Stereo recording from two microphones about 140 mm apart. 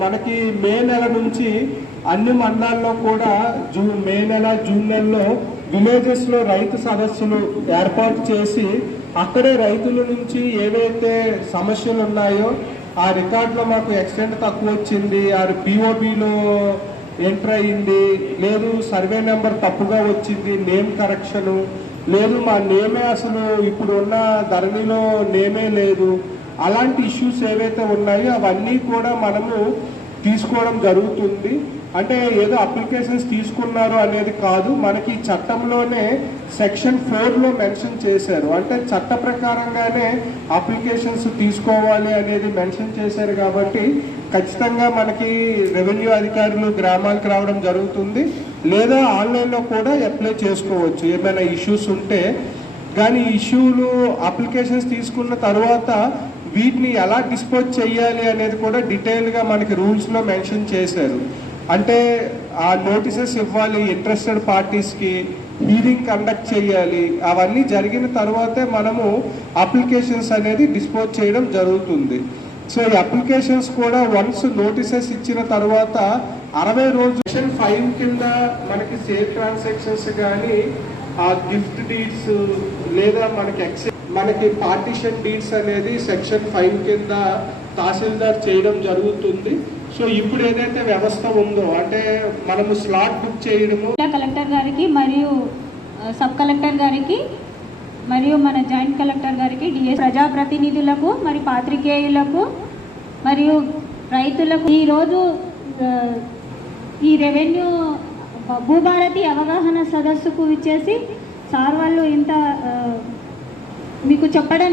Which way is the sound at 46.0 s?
20° left (ahead or behind).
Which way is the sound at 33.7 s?
30° left (ahead or behind).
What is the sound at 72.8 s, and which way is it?
A man's voice, 25° left (ahead or behind).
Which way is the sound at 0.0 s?
35° left (ahead or behind).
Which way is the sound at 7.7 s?
40° left (ahead or behind).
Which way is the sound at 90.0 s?
55° right (ahead or behind).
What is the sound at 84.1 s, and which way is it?
A man's voice, 25° right (ahead or behind).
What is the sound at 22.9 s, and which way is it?
Speech, 30° left (ahead or behind).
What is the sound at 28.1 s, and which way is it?
Speech, 30° left (ahead or behind).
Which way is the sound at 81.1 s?
25° left (ahead or behind).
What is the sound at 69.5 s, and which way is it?
A man's voice, 25° left (ahead or behind).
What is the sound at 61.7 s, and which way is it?
A man's voice, 25° left (ahead or behind).